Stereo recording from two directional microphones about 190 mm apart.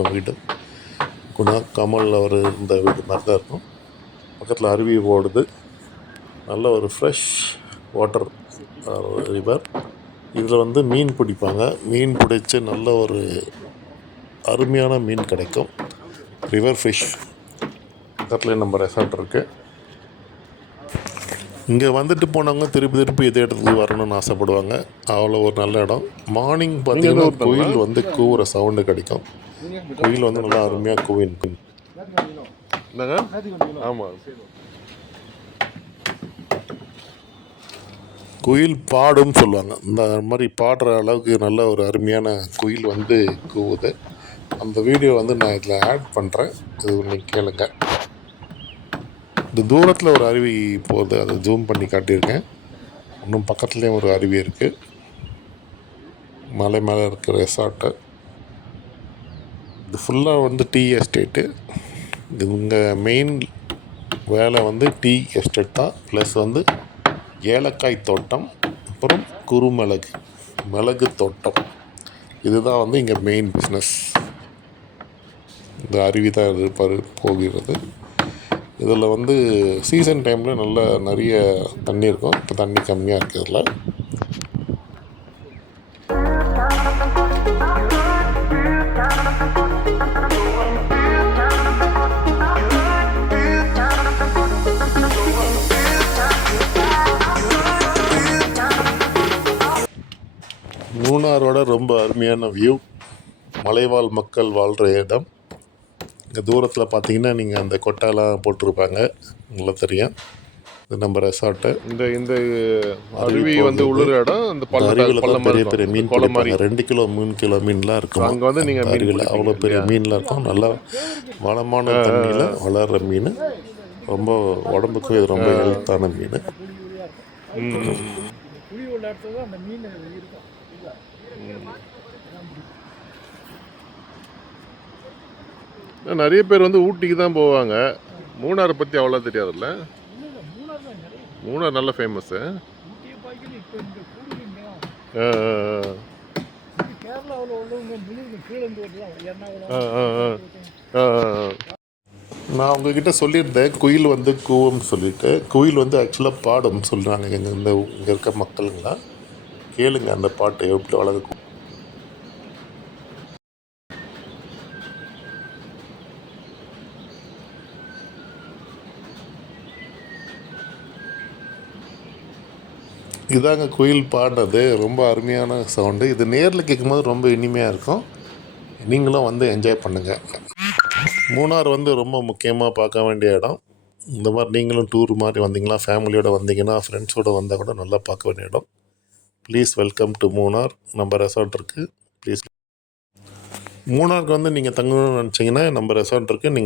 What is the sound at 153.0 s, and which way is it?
Speech, 50° left (ahead or behind).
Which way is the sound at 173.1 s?
45° left (ahead or behind).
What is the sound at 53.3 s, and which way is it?
Speech, 50° left (ahead or behind).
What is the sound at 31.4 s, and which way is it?
Speech, centre (ahead or behind).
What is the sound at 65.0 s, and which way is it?
Speech, 50° left (ahead or behind).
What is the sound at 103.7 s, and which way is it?
Speech, 45° left (ahead or behind).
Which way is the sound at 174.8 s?
45° left (ahead or behind).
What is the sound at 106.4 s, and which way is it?
Speech, 45° left (ahead or behind).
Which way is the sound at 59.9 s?
40° left (ahead or behind).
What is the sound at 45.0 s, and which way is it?
Speech, 45° left (ahead or behind).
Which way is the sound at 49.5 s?
55° left (ahead or behind).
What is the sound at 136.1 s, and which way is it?
Speech, 5° left (ahead or behind).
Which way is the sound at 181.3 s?
55° left (ahead or behind).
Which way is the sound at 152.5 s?
25° left (ahead or behind).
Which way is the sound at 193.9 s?
65° left (ahead or behind).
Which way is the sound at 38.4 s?
60° left (ahead or behind).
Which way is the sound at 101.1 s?
50° left (ahead or behind).